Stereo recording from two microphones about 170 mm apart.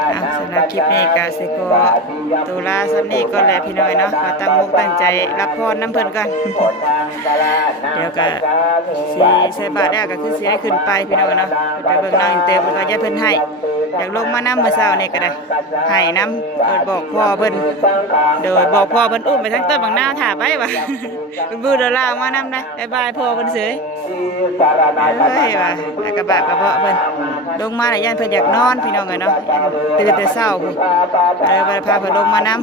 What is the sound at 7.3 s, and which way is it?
Speech, 15° left (ahead or behind).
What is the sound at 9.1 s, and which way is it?
Speech, 25° left (ahead or behind).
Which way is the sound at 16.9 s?
20° left (ahead or behind).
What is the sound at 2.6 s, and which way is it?
Speech, 15° left (ahead or behind).